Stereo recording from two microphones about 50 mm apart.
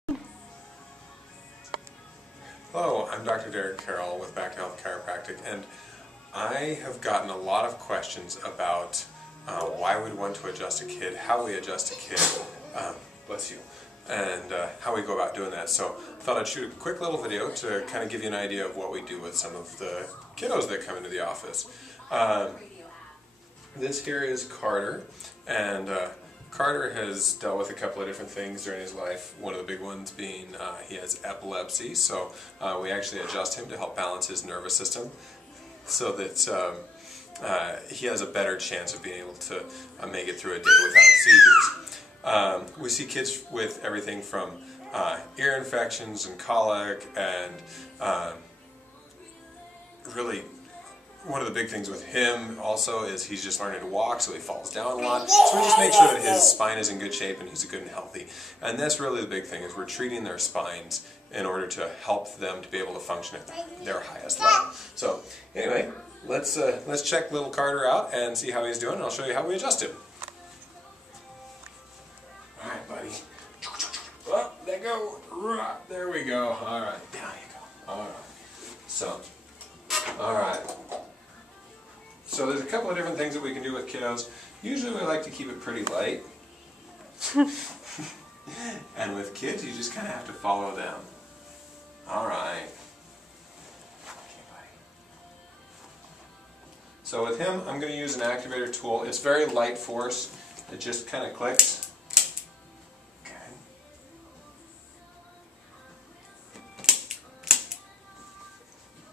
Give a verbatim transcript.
Hello, I'm Doctor Derek Carroll with Back Health Chiropractic, and I have gotten a lot of questions about uh, why we want to adjust a kid, how we adjust a kid, um, bless you, and uh, how we go about doing that. So I thought I'd shoot a quick little video to kind of give you an idea of what we do with some of the kiddos that come into the office. Um, this here is Carter, and uh, Carter has dealt with a couple of different things during his life, one of the big ones being uh, he has epilepsy, so uh, we actually adjust him to help balance his nervous system so that um, uh, he has a better chance of being able to uh, make it through a day without seizures. Um, we see kids with everything from uh, ear infections and colic, and um, really one of the big things with him also is he's just learning to walk, so he falls down a lot. So we just make sure that his spine is in good shape and he's good and healthy. And that's really the big thing, is we're treating their spines in order to help them to be able to function at their highest level. So anyway, let's uh, let's check little Carter out and see how he's doing, and I'll show you how we adjust him. All right, buddy. Oh, there you go. There we go. All right, down you go. All right. So, all right. So there's a couple of different things that we can do with kiddos. Usually we like to keep it pretty light. And with kids, you just kind of have to follow them. All right. Okay, buddy. So with him, I'm going to use an activator tool. It's very light force. It just kind of clicks. Okay.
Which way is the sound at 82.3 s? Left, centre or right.
Centre.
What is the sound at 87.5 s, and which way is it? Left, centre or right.
Speech, centre.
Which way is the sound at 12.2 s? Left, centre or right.
Centre.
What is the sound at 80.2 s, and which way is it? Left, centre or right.
Cutlery, right.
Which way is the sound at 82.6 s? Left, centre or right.
Centre.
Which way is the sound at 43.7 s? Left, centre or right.
Centre.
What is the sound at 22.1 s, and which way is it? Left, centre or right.
Speech, centre.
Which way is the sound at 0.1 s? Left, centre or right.
Centre.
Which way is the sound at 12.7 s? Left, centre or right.
Centre.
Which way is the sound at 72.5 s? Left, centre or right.
Centre.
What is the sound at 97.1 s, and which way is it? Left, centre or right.
Speech, centre.